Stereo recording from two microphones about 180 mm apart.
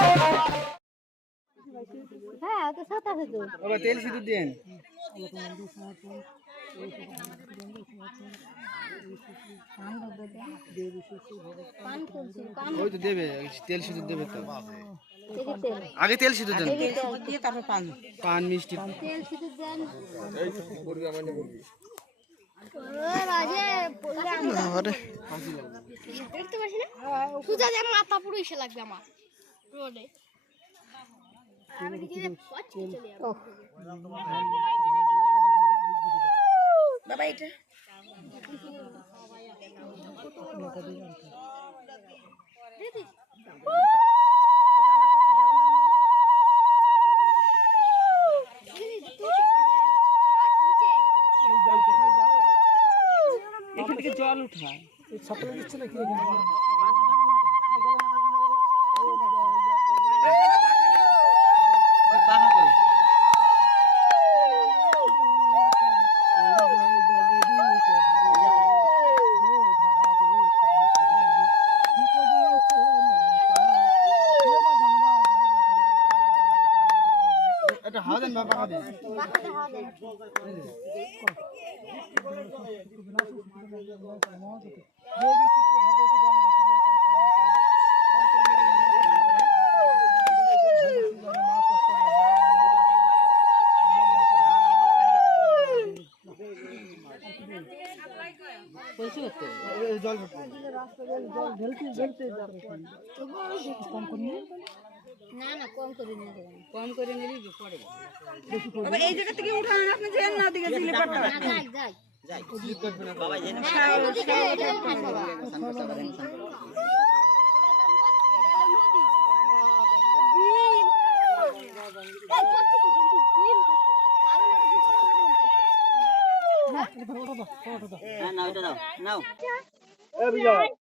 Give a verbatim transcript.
হ্যাঁ তো সাত আছে তো বাবা তেল সিঁদুর দেন ওই তো দেবে তেল সিঁদুর দেবে তো আগে তেল সিঁদুর দেন দিয়ে তারপর পান পান মিষ্টি তেল সিঁদুর দেন এই মুরগি মানে মুরগি ও রাজে আরে দেখতে পাচ্ছ না সুজা যে মাথা পুরো এসে লাগবে আমার রোডে আমি দিকে পছন্দ চলে যাব বাবা এটা দিদি এখান থেকে জল উঠায় এই ছাপড়ে দিচ্ছে না কি এটা হাওয়া দেন বাবা হাওয়া দেন বাবাতে হাওয়া দেন জল জল ঢেলতে ঢেলতে কম করিয়ে না না কম করে নিয়ে দেবেন কম করে নিলেই পড়ে বাবা এই জায়গা থেকে উঠান আপনি যেন না দিকে সিলে পড়তে না যাই যাই যাই উঠি করবে না বাবা যেন দিকে এটা খান বাবা সানকসা করেন সানকসা নদী না না ওটা দাও নাও এ বিজয়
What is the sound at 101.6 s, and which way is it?
Speech, 60° right (ahead or behind).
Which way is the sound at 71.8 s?
55° right (ahead or behind).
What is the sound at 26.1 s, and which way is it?
Speech, 70° right (ahead or behind).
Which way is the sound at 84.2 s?
90° right.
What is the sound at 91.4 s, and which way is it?
Police car, 25° right (ahead or behind).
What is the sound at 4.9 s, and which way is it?
Speech, 85° right.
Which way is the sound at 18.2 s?
65° right (ahead or behind).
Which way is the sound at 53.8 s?
40° left (ahead or behind).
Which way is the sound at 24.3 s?
5° left (ahead or behind).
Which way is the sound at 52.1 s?
40° right (ahead or behind).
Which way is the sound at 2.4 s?
Centre (ahead or behind).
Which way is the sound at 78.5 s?
40° right (ahead or behind).